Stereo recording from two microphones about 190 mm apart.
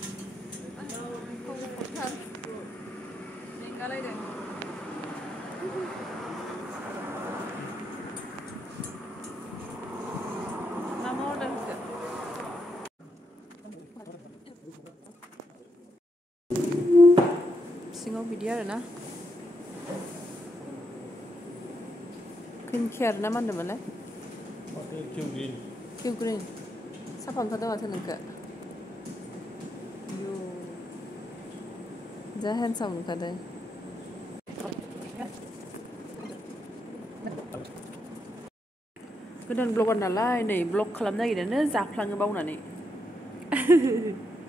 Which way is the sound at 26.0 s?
20° left (ahead or behind).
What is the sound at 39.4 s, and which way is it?
A woman's voice, 10° left (ahead or behind).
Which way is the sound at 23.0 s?
15° left (ahead or behind).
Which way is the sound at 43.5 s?
10° right (ahead or behind).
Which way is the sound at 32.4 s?
20° left (ahead or behind).